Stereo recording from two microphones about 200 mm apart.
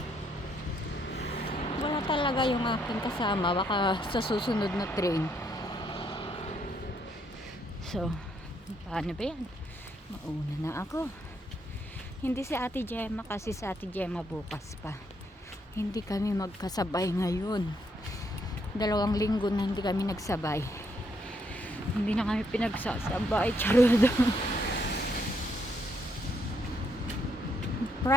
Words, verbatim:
Wala talaga yung aking kasama, baka sa susunod na train. So paano ba yan? Mauna na ako. Hindi si Ate Gemma, kasi si Ate Gemma bukas pa. Hindi kami magkasabay ngayon. Dalawang linggo na hindi kami nagsabay. Hindi na kami pinagsasabay. Charot.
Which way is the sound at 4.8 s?
15° left (ahead or behind).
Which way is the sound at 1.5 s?
30° left (ahead or behind).